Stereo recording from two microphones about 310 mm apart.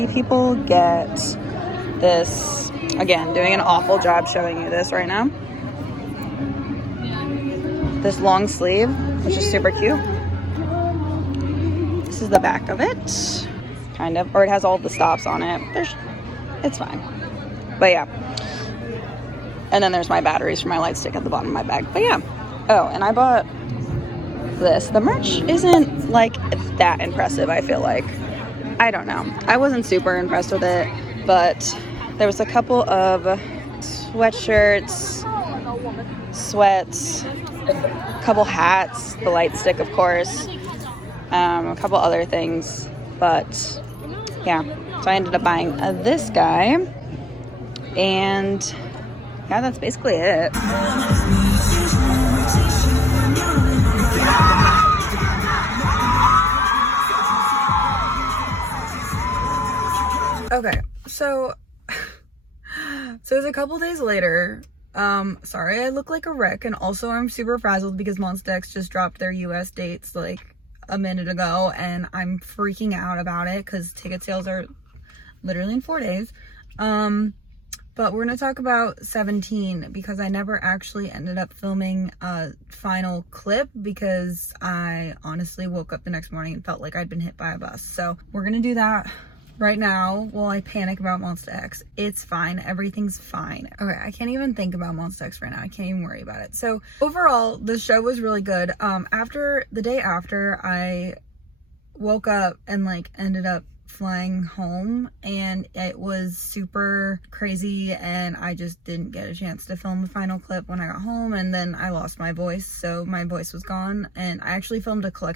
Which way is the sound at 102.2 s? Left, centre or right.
Centre.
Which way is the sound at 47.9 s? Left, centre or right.
Centre.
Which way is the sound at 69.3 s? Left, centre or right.
Centre.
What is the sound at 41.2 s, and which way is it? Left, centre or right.
Speech, centre.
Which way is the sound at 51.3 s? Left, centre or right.
Centre.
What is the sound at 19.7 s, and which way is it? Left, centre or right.
Speech, centre.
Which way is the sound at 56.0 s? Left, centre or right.
Centre.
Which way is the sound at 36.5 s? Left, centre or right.
Centre.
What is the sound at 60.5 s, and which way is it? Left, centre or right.
Speech, centre.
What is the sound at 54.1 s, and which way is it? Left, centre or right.
Crowd, centre.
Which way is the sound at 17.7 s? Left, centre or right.
Centre.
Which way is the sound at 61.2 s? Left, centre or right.
Centre.